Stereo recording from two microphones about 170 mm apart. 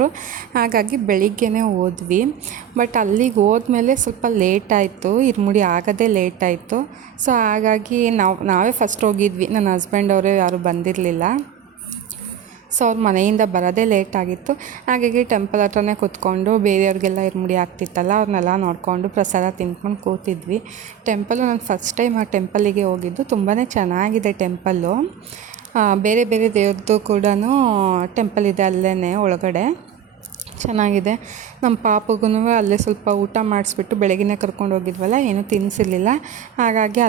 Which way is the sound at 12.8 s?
45° right (ahead or behind).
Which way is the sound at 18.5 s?
45° right (ahead or behind).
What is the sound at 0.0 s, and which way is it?
A woman's voice, 60° right (ahead or behind).